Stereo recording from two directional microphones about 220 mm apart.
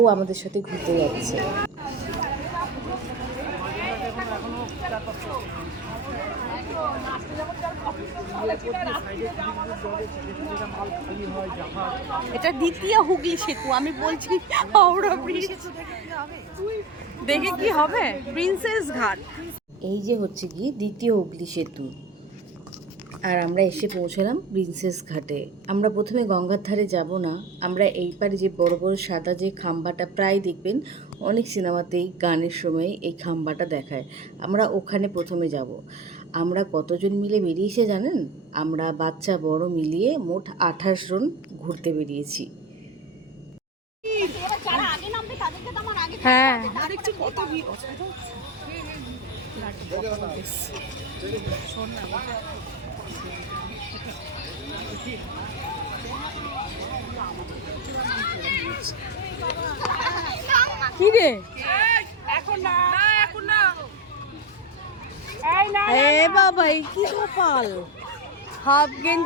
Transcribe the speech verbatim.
ও আমাদের সাথে ঘুরতে যাচ্ছে। এটা দ্বিতীয় হুগলি সেতু, আমি বলছি হাওড়া ব্রিজ দেখে কি হবে, প্রিন্সেস ঘাট। এই যে হচ্ছে কি দ্বিতীয় হুগলি সেতু, আর আমরা এসে পৌঁছলাম প্রিন্সেস ঘাটে। আমরা প্রথমে গঙ্গার ধারে যাব না, আমরা এই পারে যে বড় বড় সাদা যে খাম্বাটা, প্রায় দেখবেন অনেক সিনেমাতেই গানের সময় এই খাম্বাটা দেখায়, আমরা ওখানে প্রথমে যাব। আমরা কতজন মিলে বেরিয়েছে জানেন? আমরা বাচ্চা বড় মিলিয়ে মোট আঠাশ জন ঘুরতে বেরিয়েছি। হ্যাঁ কি রে এখন না এখন না এ বাবা, কি কপাল, হাফ গেঞ্জি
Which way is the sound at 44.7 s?
15° left (ahead or behind).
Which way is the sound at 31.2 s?
30° right (ahead or behind).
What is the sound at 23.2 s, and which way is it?
A woman's voice, 40° right (ahead or behind).